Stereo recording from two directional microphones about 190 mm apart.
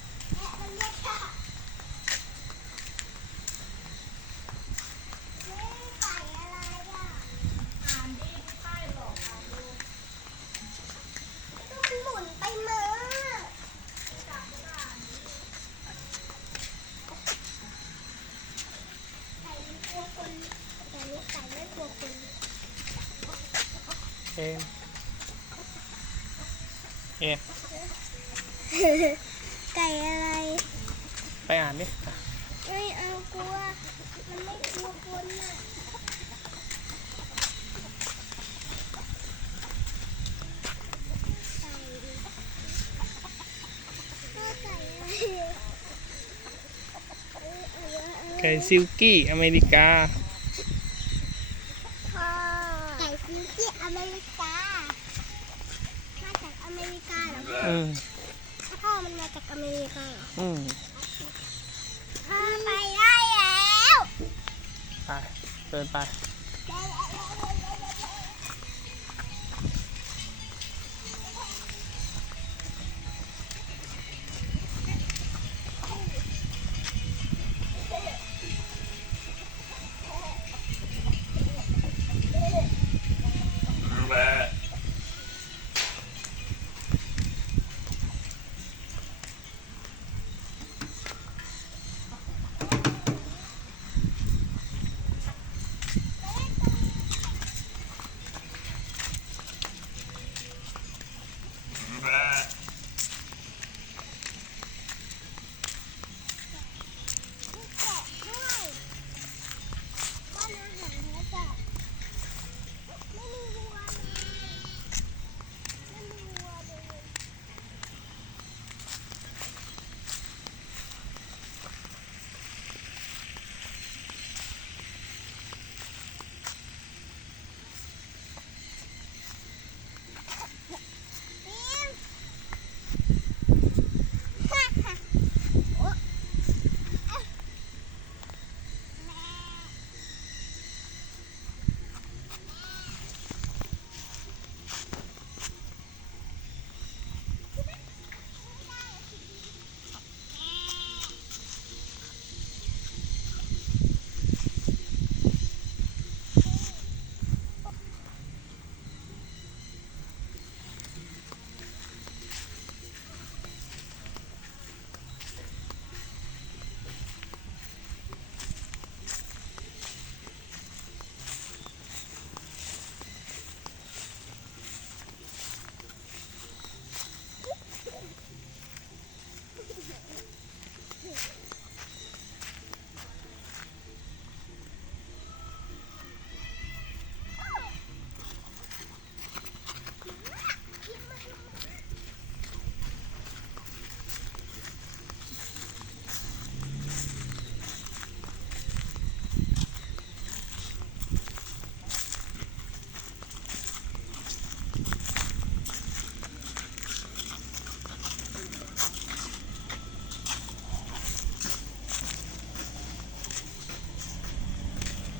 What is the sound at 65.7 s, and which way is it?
A child's voice, 15° right (ahead or behind).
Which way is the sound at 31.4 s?
35° right (ahead or behind).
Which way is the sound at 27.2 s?
40° right (ahead or behind).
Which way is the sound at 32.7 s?
45° right (ahead or behind).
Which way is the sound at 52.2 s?
15° right (ahead or behind).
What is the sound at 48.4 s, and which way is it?
Speech, 45° right (ahead or behind).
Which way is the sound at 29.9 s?
40° right (ahead or behind).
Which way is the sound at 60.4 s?
15° right (ahead or behind).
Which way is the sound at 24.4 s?
20° right (ahead or behind).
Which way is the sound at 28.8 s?
50° right (ahead or behind).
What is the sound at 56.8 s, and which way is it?
A child's voice, 10° right (ahead or behind).